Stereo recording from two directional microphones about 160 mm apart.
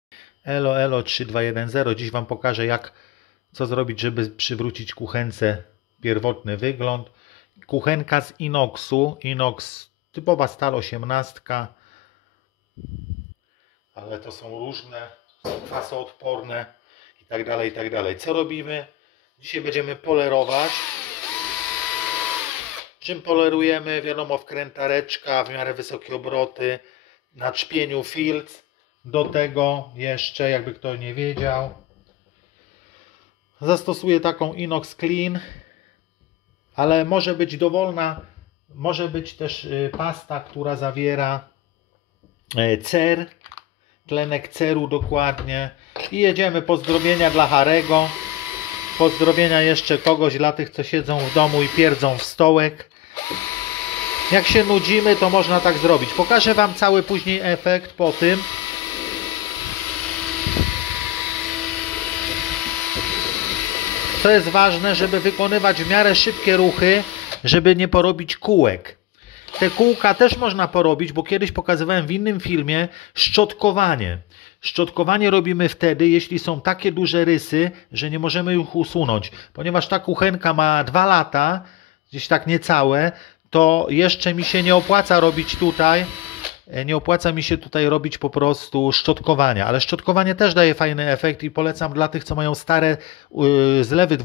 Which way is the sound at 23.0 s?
45° left (ahead or behind).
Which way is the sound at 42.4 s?
40° left (ahead or behind).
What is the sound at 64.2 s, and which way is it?
Speech, 45° left (ahead or behind).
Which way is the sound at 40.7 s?
40° left (ahead or behind).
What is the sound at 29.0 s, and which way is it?
Speech, 50° left (ahead or behind).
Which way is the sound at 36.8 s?
35° left (ahead or behind).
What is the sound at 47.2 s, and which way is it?
Speech, 35° left (ahead or behind).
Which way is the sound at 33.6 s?
30° left (ahead or behind).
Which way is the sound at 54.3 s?
35° left (ahead or behind).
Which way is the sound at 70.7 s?
45° left (ahead or behind).